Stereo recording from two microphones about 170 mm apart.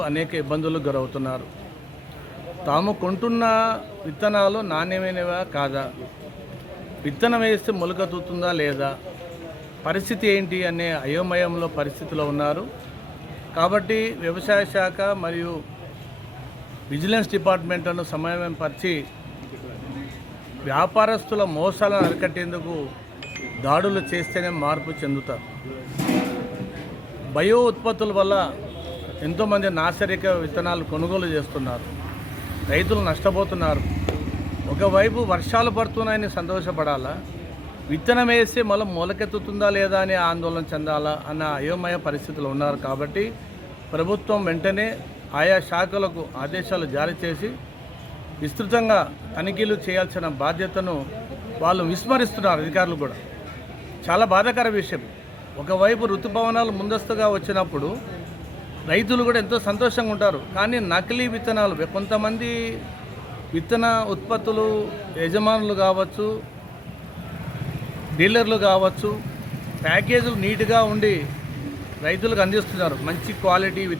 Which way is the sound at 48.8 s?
10° left (ahead or behind).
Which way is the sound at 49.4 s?
5° right (ahead or behind).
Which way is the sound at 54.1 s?
10° left (ahead or behind).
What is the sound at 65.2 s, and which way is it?
Speech, 5° right (ahead or behind).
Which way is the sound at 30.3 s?
10° left (ahead or behind).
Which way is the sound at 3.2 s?
10° left (ahead or behind).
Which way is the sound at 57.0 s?
10° left (ahead or behind).